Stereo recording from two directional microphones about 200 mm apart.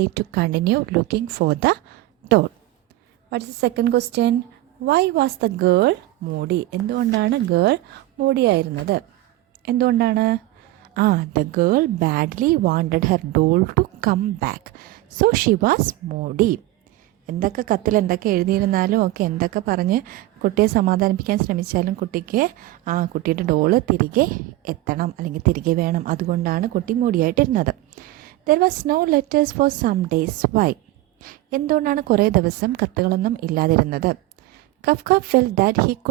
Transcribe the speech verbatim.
to continue looking for the doll. What is the second question? Why was the girl moody? എന്തുകൊണ്ടാണ് girl moody ആയിരുന്നത്? എന്തുകൊണ്ടാണ്? ആ the girl badly wanted her doll to come back. So she was moody. എന്തൊക്കെ കത്തിൽ എന്തൊക്കെ എഴുതിയിരുന്നാലും ഒക്കെ എന്തൊക്കെ പറഞ്ഞ് കുട്ടിയെ സമാധാനിപ്പിക്കാൻ ശ്രമിച്ചാലും കുട്ടിക്ക് ആ കുട്ടിയുടെ ഡോള് തിരികെ എത്തണം അല്ലെങ്കിൽ തിരികെ വേണം. അതുകൊണ്ടാണ് കുട്ടി മൂടിയായിട്ടിരുന്നത്. There was no letters for some days. Why? എന്തുകൊണ്ടാണ് കുറേ ദിവസം കത്തുകളൊന്നും ഇല്ലാതിരുന്നത്? Kafka felt that he could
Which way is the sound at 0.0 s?
55° right (ahead or behind).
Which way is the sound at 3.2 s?
55° right (ahead or behind).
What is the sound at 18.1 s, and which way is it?
A woman's voice, 45° right (ahead or behind).